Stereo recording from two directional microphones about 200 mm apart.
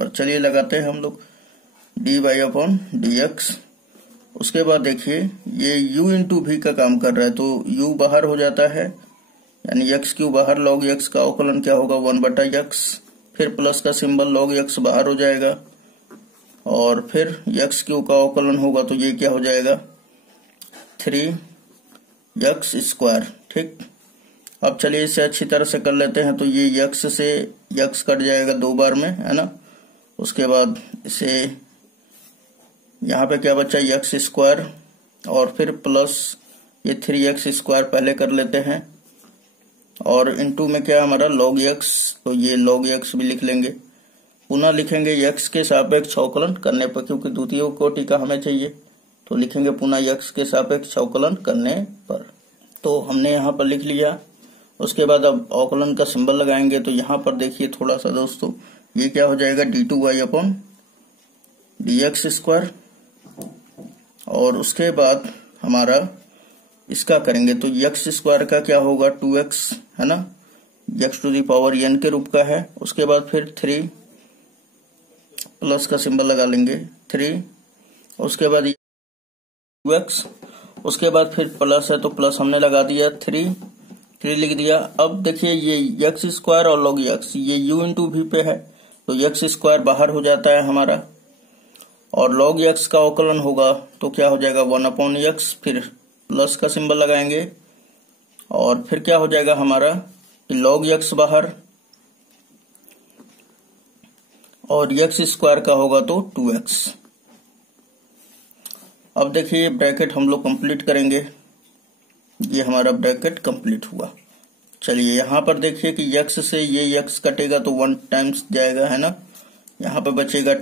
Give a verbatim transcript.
और चलिए लगाते हैं हम लोग D Y upon D x. उसके बाद देखिए ये u इंटू भी का काम कर रहा है, तो u बाहर हो जाता है, यानी एक्स क्यू बाहर, लॉग एक्स का अवकलन क्या होगा वन बटा एक्स, फिर प्लस का सिंबल लॉग एक्स बाहर हो जाएगा, और फिर एक्स क्यू का अवकलन होगा तो ये क्या हो जाएगा थ्री एक्स स्क्वायर। ठीक, अब चलिए इसे अच्छी तरह से कर लेते हैं। तो ये x से x कट जाएगा दो बार में, है ना। उसके बाद इसे यहाँ पे क्या बचा एक्स स्क्वायर, और फिर प्लस ये थ्री एक्स स्क्वायर पहले कर लेते हैं, और इनटू में क्या हमारा लॉग एक्स, तो ये लॉग एक्स भी लिख लेंगे। पुनः लिखेंगे x के सापेक्ष अवकलन करने पर, क्योंकि द्वितीय कोटि का हमें चाहिए, तो लिखेंगे पुनः x के सापेक्ष अवकलन करने पर। तो हमने यहाँ पर लिख लिया। उसके बाद अब अवकलन का सिंबल लगाएंगे, तो यहाँ पर देखिए थोड़ा सा दोस्तों, ये क्या हो जाएगा D to Y upon D x square, और उसके बाद हमारा इसका करेंगे तो एक्स स्क्वायर का क्या होगा टू एक्स, है ना, x to the power N के रूप का है। उसके बाद फिर थ्री प्लस का सिंबल लगा लेंगे थ्री, उसके बाद टू एक्स, उसके बाद फिर प्लस है तो प्लस हमने लगा दिया थ्री, थ्री लिख दिया। अब देखिए ये एक्स स्क्वायर और लॉग एक्स, ये u इंटू भी पे है, तो एक्स स्क्वायर बाहर हो जाता है हमारा, और लॉग एक्स का अवकलन होगा तो क्या हो जाएगा वन अपॉन एक्स, फिर प्लस का सिंबल लगाएंगे, और फिर क्या हो जाएगा हमारा लॉग एक्स बाहर, और एक्स स्क्वायर का होगा तो टू एक्स। अब देखिए ब्रैकेट हम लोग कंप्लीट करेंगे, ये हमारा ब्रैकेट कंप्लीट हुआ। चलिए यहाँ पर देखिए कि x से ये x कटेगा तो वन टाइम्स जाएगा, है ना, यहाँ पे बचेगा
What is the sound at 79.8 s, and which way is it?
Speech, 30° right (ahead or behind).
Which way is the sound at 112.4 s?
35° right (ahead or behind).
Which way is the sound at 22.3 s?
40° right (ahead or behind).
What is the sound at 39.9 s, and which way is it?
Speech, 40° right (ahead or behind).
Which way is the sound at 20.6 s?
40° right (ahead or behind).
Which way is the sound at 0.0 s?
45° right (ahead or behind).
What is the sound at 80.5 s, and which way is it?
A man's voice, 30° right (ahead or behind).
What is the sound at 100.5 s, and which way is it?
Speech, 30° right (ahead or behind).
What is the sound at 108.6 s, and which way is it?
Speech, 35° right (ahead or behind).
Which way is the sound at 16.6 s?
40° right (ahead or behind).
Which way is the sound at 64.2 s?
45° right (ahead or behind).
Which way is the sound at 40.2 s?
40° right (ahead or behind).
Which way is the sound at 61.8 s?
45° right (ahead or behind).